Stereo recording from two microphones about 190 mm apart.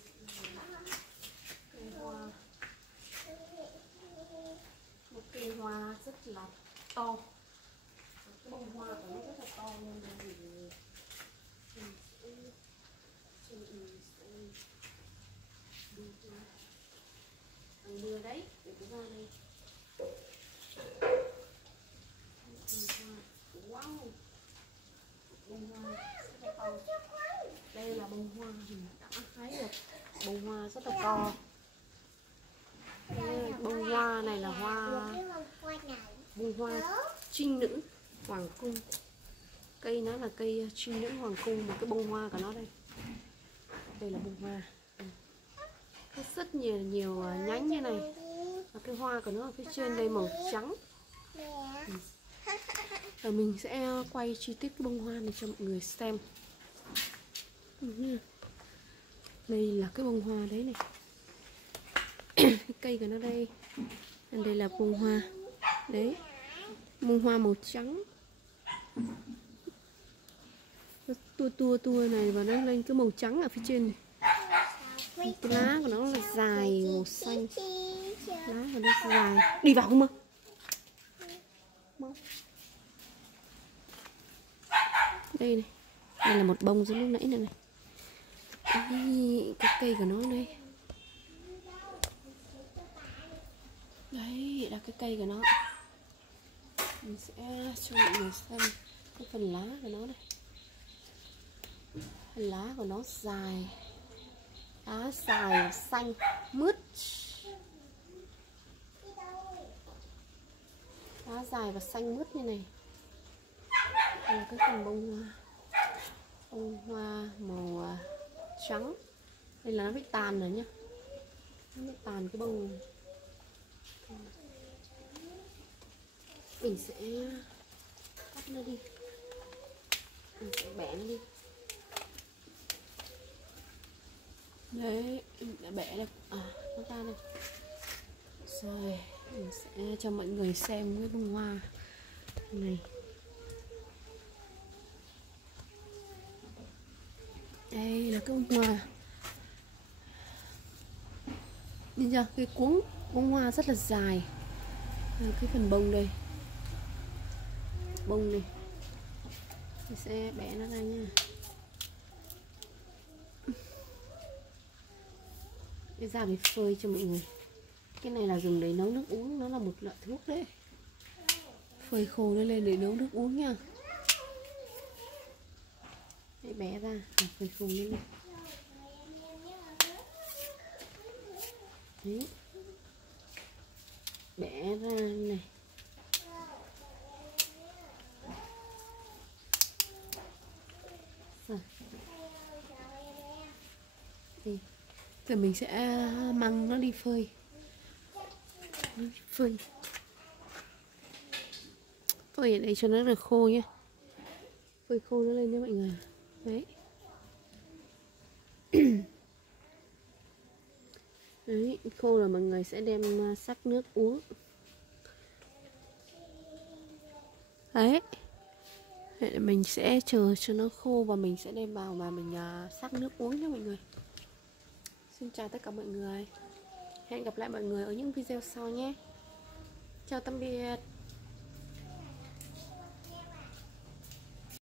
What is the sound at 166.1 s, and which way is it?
Speech, 40° right (ahead or behind).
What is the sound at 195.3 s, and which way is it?
A woman's voice, 45° right (ahead or behind).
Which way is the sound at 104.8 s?
20° right (ahead or behind).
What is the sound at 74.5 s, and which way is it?
Dog, 55° left (ahead or behind).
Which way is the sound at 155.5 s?
45° right (ahead or behind).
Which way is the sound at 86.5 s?
40° right (ahead or behind).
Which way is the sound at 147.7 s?
45° right (ahead or behind).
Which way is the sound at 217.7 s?
60° right (ahead or behind).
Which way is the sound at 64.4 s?
55° right (ahead or behind).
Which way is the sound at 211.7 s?
55° right (ahead or behind).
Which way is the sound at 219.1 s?
60° right (ahead or behind).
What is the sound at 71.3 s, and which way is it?
Speech, 55° right (ahead or behind).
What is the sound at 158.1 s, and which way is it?
A woman's voice, 45° right (ahead or behind).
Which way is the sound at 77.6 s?
25° left (ahead or behind).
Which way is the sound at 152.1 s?
45° right (ahead or behind).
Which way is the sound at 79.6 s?
40° right (ahead or behind).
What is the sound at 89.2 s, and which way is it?
Speech, 45° right (ahead or behind).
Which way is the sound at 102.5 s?
20° right (ahead or behind).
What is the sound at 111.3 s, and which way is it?
A woman's voice, 20° right (ahead or behind).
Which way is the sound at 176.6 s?
40° right (ahead or behind).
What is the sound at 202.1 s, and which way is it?
Speech, 65° right (ahead or behind).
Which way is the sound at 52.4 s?
15° right (ahead or behind).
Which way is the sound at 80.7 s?
5° right (ahead or behind).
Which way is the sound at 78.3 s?
20° left (ahead or behind).